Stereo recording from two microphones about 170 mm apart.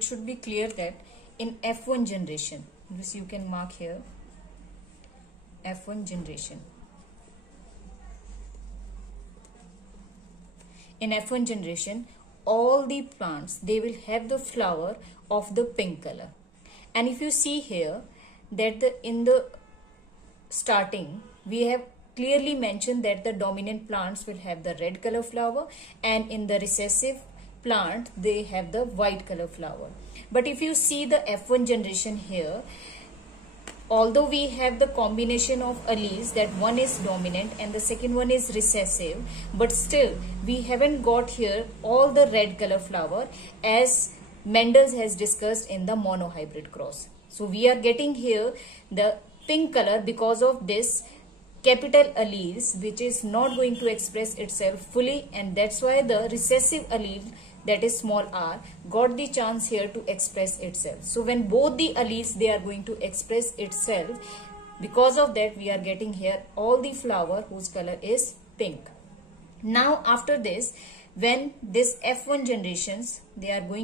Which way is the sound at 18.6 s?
35° left (ahead or behind).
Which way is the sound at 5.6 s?
45° left (ahead or behind).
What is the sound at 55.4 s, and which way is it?
A woman's voice, 35° left (ahead or behind).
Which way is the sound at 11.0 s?
35° left (ahead or behind).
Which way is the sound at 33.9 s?
35° left (ahead or behind).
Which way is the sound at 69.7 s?
45° left (ahead or behind).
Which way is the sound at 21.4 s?
35° left (ahead or behind).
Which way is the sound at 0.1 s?
35° left (ahead or behind).